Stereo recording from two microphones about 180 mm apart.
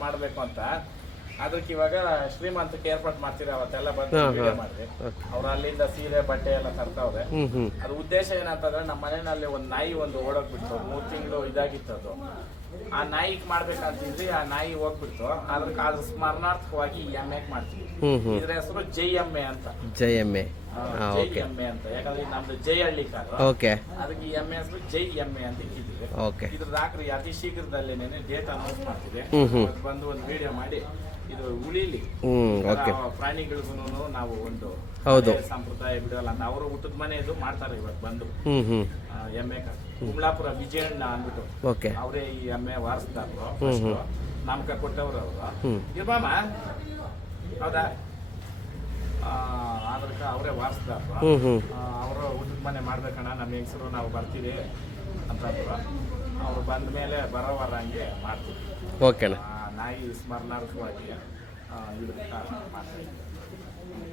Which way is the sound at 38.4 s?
10° left (ahead or behind).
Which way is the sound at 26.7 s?
15° left (ahead or behind).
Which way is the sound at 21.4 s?
15° left (ahead or behind).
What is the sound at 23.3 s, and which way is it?
Speech, 10° left (ahead or behind).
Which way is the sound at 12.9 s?
15° left (ahead or behind).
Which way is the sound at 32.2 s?
15° left (ahead or behind).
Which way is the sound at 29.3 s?
10° left (ahead or behind).